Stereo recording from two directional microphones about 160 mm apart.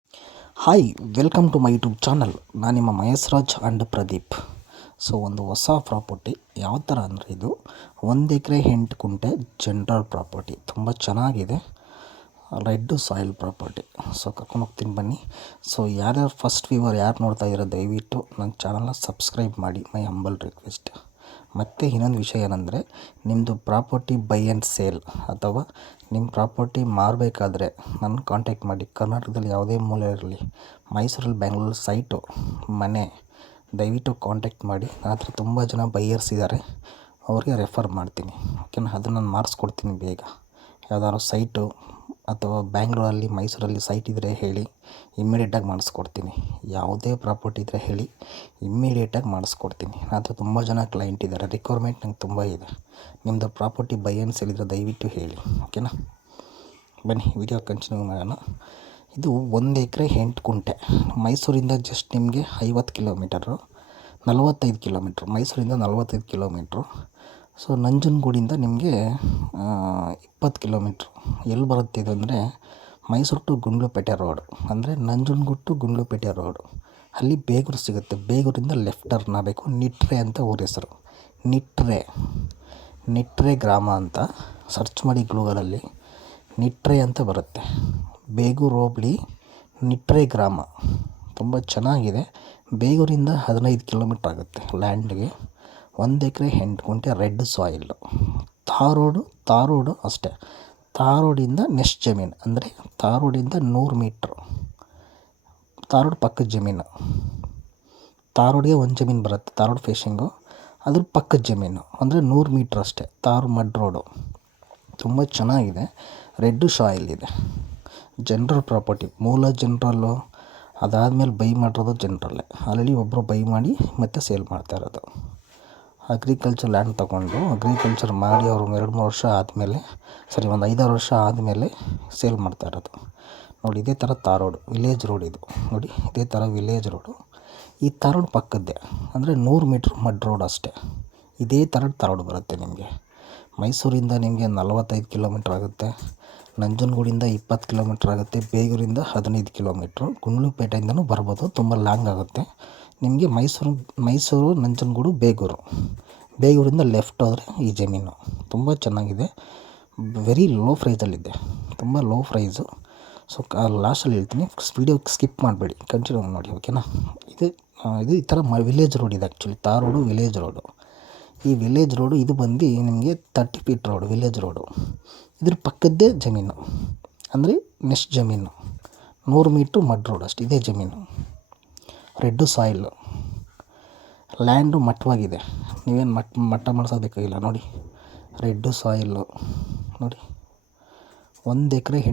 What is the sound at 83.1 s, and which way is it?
Speech, 35° right (ahead or behind).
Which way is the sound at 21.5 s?
35° right (ahead or behind).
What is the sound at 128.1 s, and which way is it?
Speech, 35° right (ahead or behind).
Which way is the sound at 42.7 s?
35° right (ahead or behind).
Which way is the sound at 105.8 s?
35° right (ahead or behind).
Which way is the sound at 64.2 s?
40° right (ahead or behind).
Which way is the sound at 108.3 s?
40° right (ahead or behind).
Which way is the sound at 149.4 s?
35° right (ahead or behind).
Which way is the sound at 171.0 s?
40° right (ahead or behind).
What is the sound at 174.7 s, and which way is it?
Speech, 25° right (ahead or behind).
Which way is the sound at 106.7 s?
30° right (ahead or behind).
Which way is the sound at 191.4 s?
35° right (ahead or behind).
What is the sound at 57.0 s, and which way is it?
Speech, 45° right (ahead or behind).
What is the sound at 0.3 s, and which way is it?
Speech, 40° right (ahead or behind).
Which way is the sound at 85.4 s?
35° right (ahead or behind).